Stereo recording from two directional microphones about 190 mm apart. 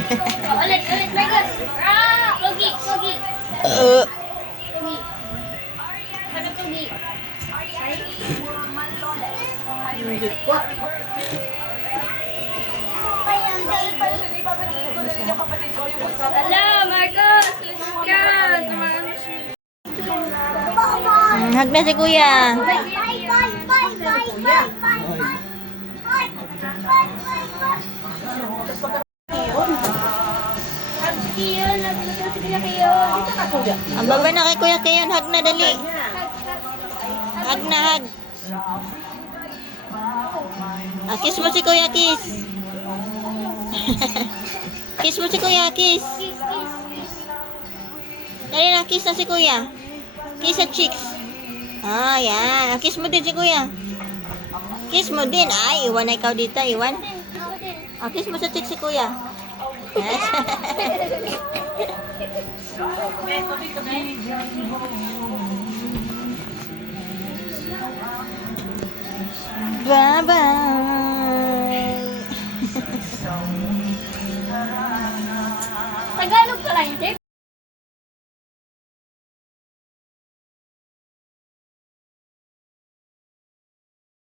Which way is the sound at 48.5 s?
30° right (ahead or behind).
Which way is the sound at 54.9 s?
30° right (ahead or behind).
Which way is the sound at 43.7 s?
25° right (ahead or behind).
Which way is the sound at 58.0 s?
5° right (ahead or behind).